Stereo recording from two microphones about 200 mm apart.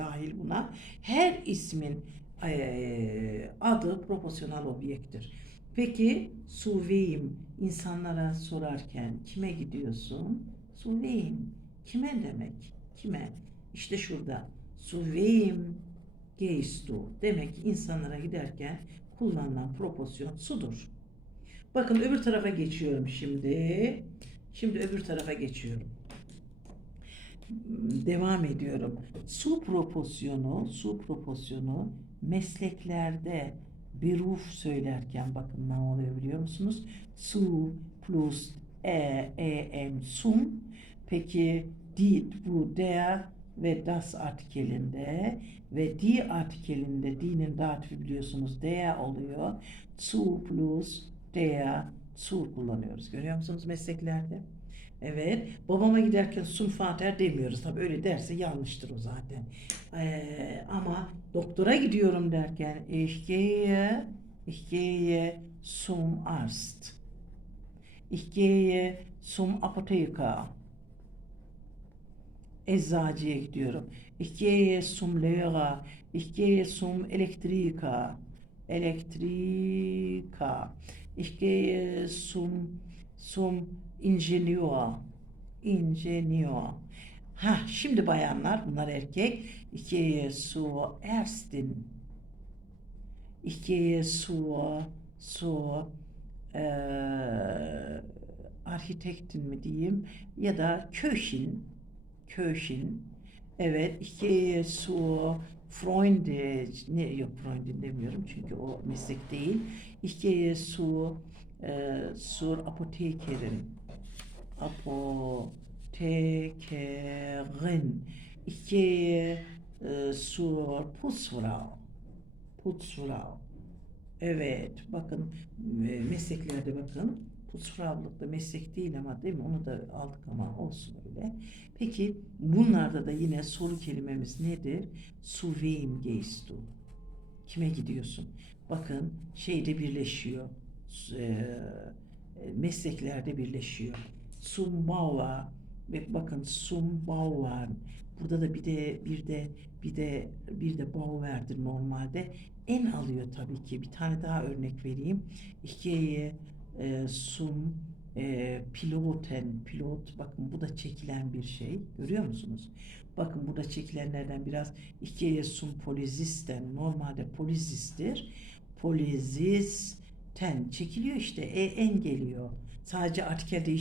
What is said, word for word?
dahil buna. Her ismin e, adı proporsiyonel obyekttir. Peki Suveyim, insanlara sorarken kime gidiyorsun? Suveyim. Kime demek? Kime? İşte şurada. Suveyim gehst du. Demek ki insanlara giderken kullanılan proporsiyon sudur. Bakın öbür tarafa geçiyorum şimdi. Şimdi öbür tarafa geçiyorum. Devam ediyorum. Su proporsiyonu, su proporsiyonu mesleklerde beruf söylerken bakın ne oluyor biliyor musunuz? Su plus e, em, sum. Peki die, bu, der ve das artikelinde ve die artikelinde die'nin datifi biliyorsunuz der oluyor. Zu plus der, zu kullanıyoruz. Görüyor musunuz mesleklerde? Evet. Babama giderken zum Vater demiyoruz. Tabii öyle derse yanlıştır o zaten. Ee, ama doktora gidiyorum derken ich gehe, ich gehe zum Arzt. Ich gehe zum Apotheker. Eczacıya gidiyorum. Ich gehe zum Lehrer. Ich gehe zum Elektriker. Elektriker. Ich gehe zum zum Ingenieur. Ingenieur. Ha, şimdi bayanlar, bunlar erkek. Ich gehe zur Ärztin. Ich gehe zur zur äh, Architektin mi diyeyim ya da Köchin. Köchin. Evet, ich gehe zur Freunde, ne yok Freundin demiyorum çünkü o meslek değil. Ich gehe zur e, zur Apothekerin. Apothekerin. Ich gehe e, zur Putzfrau. Putzfrau. Evet, bakın mesleklerde bakın. Putzfrau'luk da meslek değil ama değil mi? Onu da aldık ama olsun öyle. Peki bunlarda da yine soru kelimemiz nedir? Zu wem gehst du? Kime gidiyorsun? Bakın şeyde birleşiyor. E, mesleklerde birleşiyor. Zum Bauer ve bakın zum Bauer. Burada da bir de bir de bir de bir de Bauer'dir normalde. En alıyor tabii ki. Bir tane daha örnek vereyim. Ich gehe e, zum e, Piloten. Pilot bakın bu da çekilen bir şey. Görüyor musunuz? Bakın burada çekilenlerden biraz ich gehe zum Polizisten. Normalde polizistir. Polizisten çekiliyor işte. E, en geliyor. Sadece artikel değiştiriyor.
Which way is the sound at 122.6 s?
35° right (ahead or behind).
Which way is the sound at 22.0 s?
50° right (ahead or behind).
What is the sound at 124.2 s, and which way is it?
Mantra, 40° right (ahead or behind).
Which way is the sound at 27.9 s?
40° right (ahead or behind).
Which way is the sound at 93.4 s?
40° right (ahead or behind).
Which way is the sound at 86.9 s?
40° right (ahead or behind).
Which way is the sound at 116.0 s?
40° right (ahead or behind).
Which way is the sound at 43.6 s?
40° right (ahead or behind).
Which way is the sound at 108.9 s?
40° right (ahead or behind).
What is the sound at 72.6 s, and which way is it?
Mantra, 40° right (ahead or behind).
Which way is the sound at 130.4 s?
40° right (ahead or behind).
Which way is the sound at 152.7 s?
40° right (ahead or behind).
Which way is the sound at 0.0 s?
40° right (ahead or behind).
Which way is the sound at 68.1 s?
40° right (ahead or behind).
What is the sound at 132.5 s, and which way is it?
Speech, 40° right (ahead or behind).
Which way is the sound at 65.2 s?
40° right (ahead or behind).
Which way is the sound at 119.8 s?
40° right (ahead or behind).